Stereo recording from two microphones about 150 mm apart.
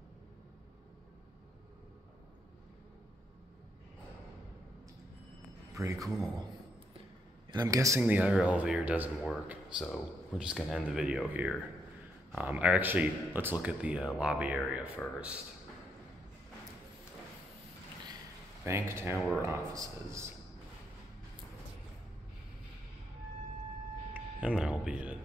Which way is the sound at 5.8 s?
20° right (ahead or behind).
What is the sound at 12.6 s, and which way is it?
Speech, 10° right (ahead or behind).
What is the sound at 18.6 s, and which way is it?
Speech, 15° right (ahead or behind).